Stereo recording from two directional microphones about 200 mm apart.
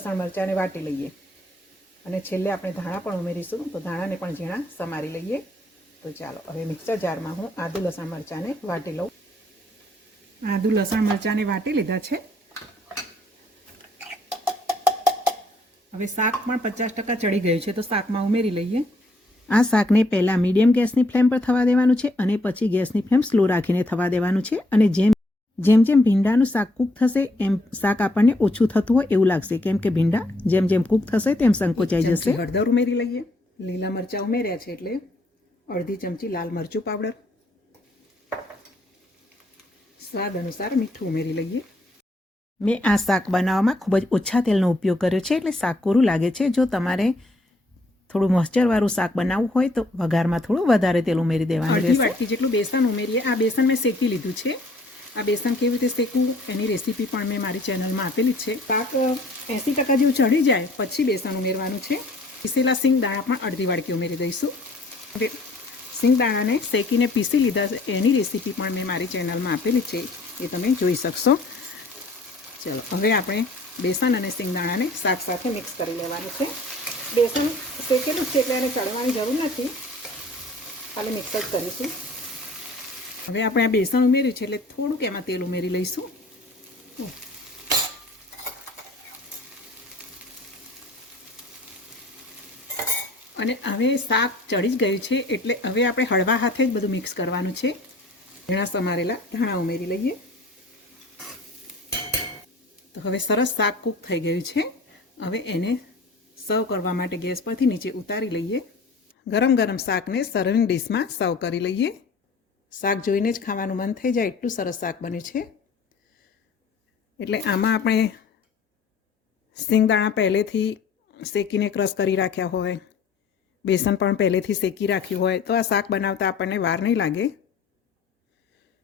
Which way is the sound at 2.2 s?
10° left (ahead or behind).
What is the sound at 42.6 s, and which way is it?
Speech, 5° left (ahead or behind).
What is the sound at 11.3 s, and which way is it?
Speech, 60° right (ahead or behind).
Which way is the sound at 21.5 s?
5° left (ahead or behind).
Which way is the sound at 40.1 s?
50° left (ahead or behind).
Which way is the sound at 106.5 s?
50° left (ahead or behind).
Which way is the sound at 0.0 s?
10° left (ahead or behind).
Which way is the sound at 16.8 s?
35° right (ahead or behind).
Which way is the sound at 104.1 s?
55° left (ahead or behind).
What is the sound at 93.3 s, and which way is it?
Speech, 65° left (ahead or behind).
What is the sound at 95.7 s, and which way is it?
Speech, 65° left (ahead or behind).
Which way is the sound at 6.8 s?
10° left (ahead or behind).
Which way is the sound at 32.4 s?
60° left (ahead or behind).